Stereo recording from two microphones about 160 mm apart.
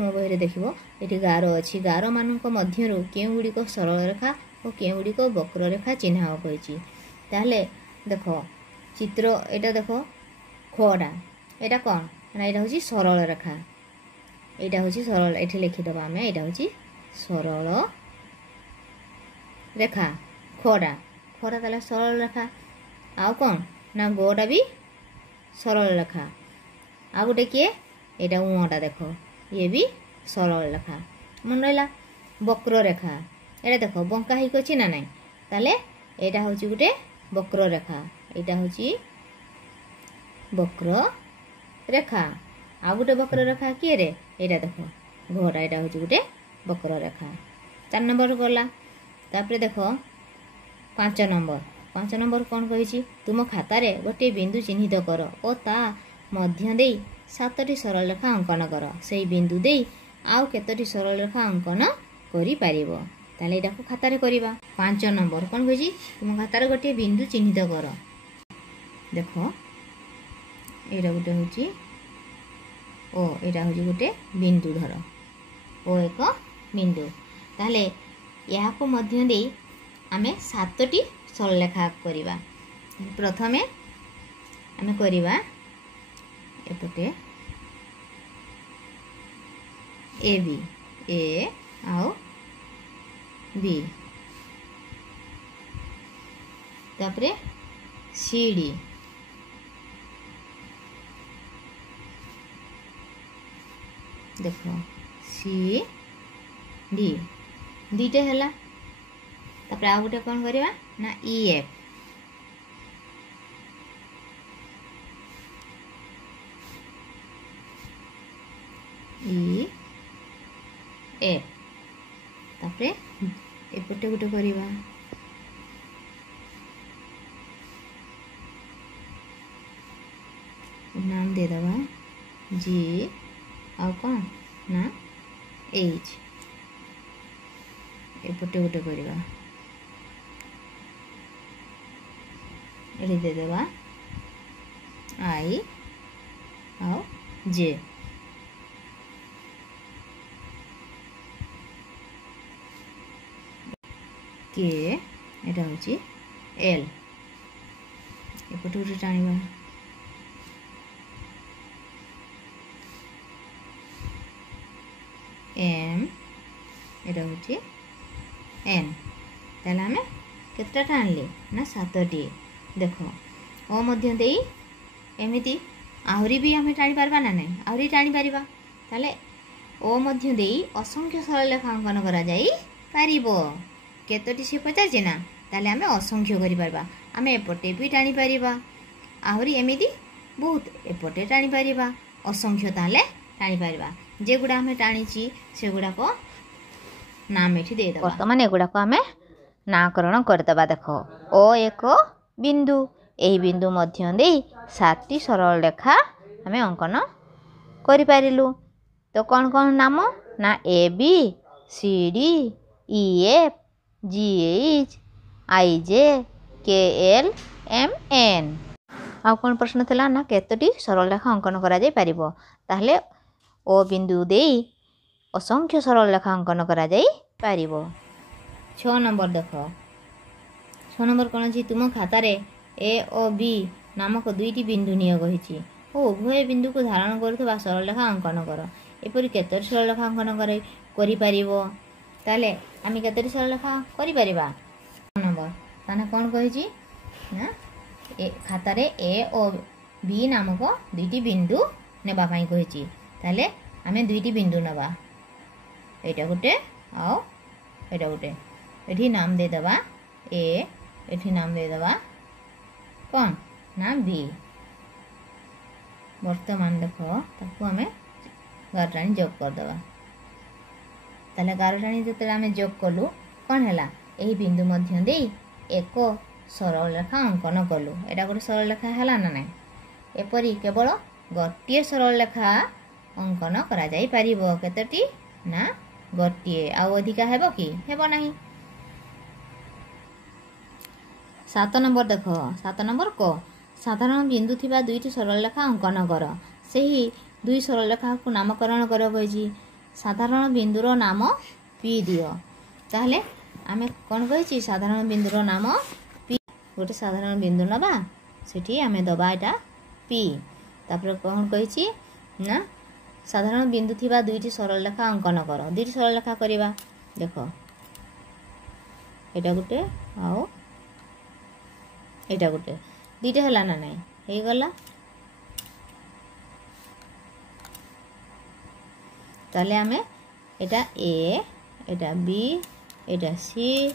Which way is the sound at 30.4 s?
45° right (ahead or behind).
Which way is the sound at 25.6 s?
45° right (ahead or behind).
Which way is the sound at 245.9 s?
60° right (ahead or behind).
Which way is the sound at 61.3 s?
35° right (ahead or behind).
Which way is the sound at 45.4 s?
45° right (ahead or behind).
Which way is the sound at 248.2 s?
60° right (ahead or behind).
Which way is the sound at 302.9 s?
40° right (ahead or behind).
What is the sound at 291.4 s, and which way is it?
Speech, 30° right (ahead or behind).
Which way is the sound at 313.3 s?
50° right (ahead or behind).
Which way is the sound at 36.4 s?
50° right (ahead or behind).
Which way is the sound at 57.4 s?
45° right (ahead or behind).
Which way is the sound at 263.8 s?
60° right (ahead or behind).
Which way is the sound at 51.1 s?
50° right (ahead or behind).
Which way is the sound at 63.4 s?
70° right (ahead or behind).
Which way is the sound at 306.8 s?
50° right (ahead or behind).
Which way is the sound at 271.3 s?
45° right (ahead or behind).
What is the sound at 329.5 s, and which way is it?
A woman's voice, 45° right (ahead or behind).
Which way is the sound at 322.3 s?
45° right (ahead or behind).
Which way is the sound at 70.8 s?
90° left.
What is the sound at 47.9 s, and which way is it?
Speech, 50° right (ahead or behind).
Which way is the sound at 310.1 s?
45° right (ahead or behind).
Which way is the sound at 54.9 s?
45° right (ahead or behind).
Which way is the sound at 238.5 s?
40° right (ahead or behind).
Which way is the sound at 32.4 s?
50° right (ahead or behind).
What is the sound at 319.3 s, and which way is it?
A woman's voice, 45° right (ahead or behind).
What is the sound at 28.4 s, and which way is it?
Speech, 45° right (ahead or behind).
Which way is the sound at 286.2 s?
55° right (ahead or behind).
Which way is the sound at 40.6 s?
45° right (ahead or behind).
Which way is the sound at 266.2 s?
50° right (ahead or behind).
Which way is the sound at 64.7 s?
55° left (ahead or behind).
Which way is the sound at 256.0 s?
50° right (ahead or behind).